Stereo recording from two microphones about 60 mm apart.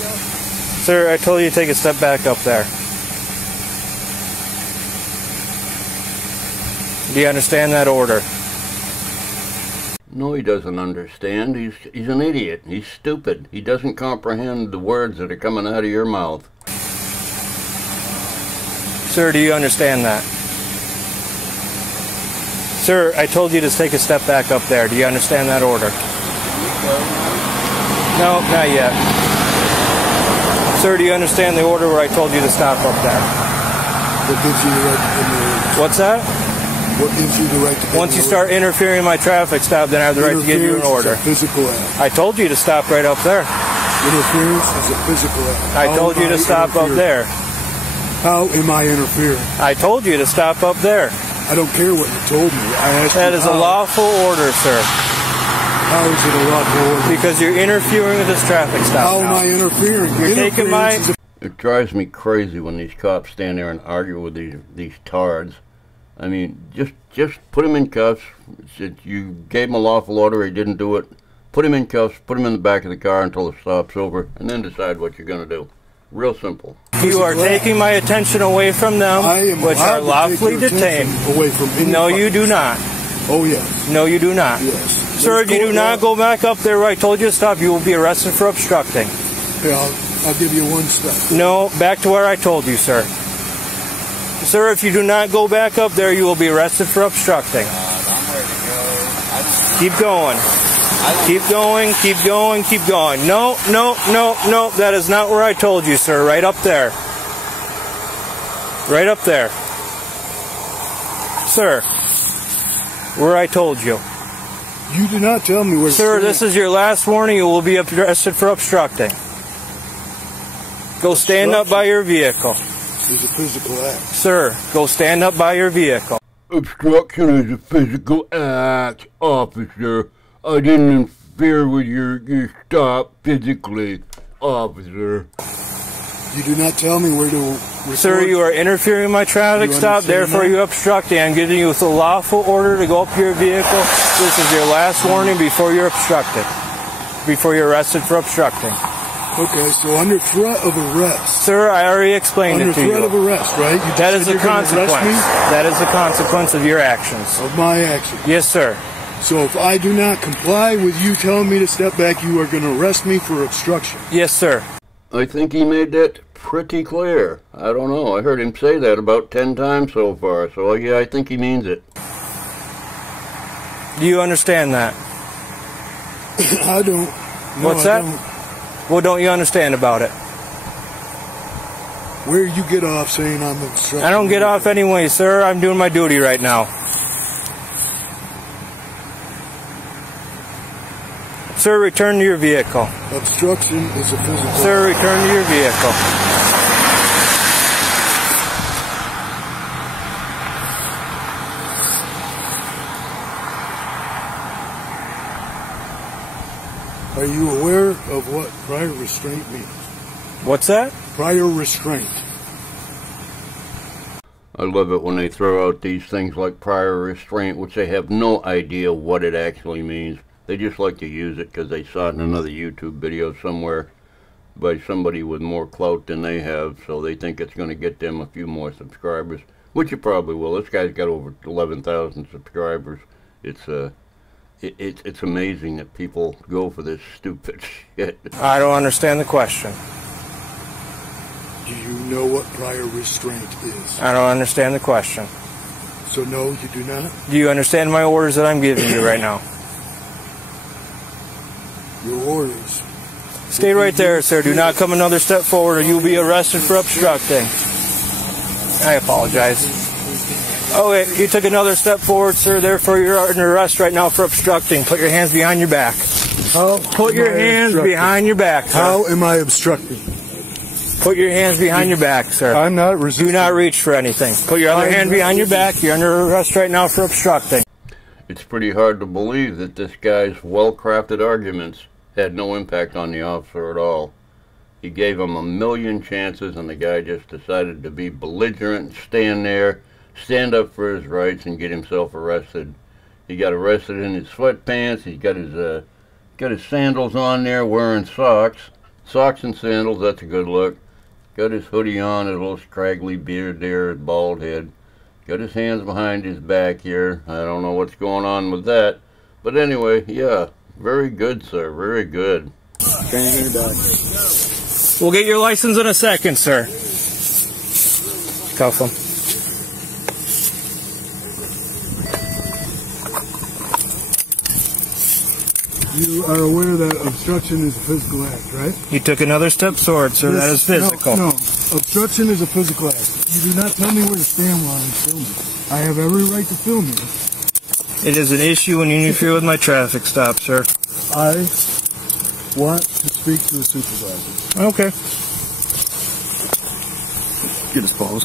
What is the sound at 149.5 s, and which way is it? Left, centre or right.
Speech, left.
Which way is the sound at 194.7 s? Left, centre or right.
Right.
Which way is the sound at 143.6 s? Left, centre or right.
Right.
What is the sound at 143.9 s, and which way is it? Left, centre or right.
Speech, centre.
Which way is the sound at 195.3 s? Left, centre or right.
Centre.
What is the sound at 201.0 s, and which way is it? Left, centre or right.
Vehicle, centre.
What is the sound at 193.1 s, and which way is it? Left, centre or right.
Speech, left.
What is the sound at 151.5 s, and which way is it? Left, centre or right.
Speech, centre.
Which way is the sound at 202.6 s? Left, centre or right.
Centre.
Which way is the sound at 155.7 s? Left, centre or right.
Right.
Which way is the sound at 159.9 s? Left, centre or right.
Centre.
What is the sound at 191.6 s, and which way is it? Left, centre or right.
Speech, centre.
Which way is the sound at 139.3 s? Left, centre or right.
Centre.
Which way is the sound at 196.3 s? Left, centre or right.
Right.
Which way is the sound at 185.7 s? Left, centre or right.
Centre.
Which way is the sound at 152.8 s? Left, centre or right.
Centre.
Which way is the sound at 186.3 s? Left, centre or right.
Centre.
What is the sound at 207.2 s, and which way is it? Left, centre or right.
Speech, left.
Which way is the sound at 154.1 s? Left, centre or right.
Centre.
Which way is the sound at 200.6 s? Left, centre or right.
Left.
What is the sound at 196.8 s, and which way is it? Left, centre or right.
Vehicle, centre.